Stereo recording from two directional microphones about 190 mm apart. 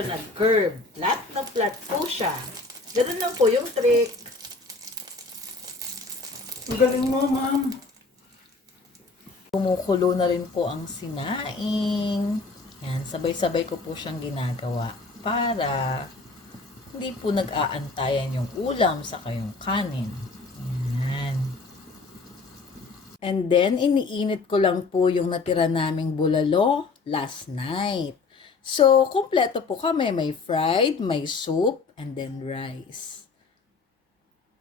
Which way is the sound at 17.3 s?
25° left (ahead or behind).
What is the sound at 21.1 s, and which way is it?
Pour, 25° left (ahead or behind).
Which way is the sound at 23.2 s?
25° left (ahead or behind).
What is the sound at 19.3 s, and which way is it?
Speech, 25° left (ahead or behind).